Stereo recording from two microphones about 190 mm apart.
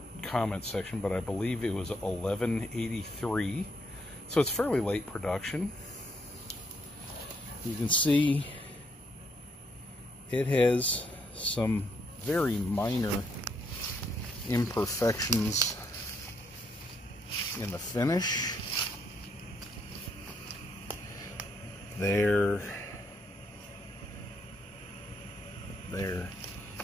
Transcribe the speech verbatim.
comment section, but I believe it was eleven eighty-three. So it's fairly late production. You can see it has some very minor imperfections in the finish. There, there.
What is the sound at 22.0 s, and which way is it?
Speech, 15° left (ahead or behind).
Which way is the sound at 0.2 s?
5° left (ahead or behind).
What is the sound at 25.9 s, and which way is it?
Speech, 15° left (ahead or behind).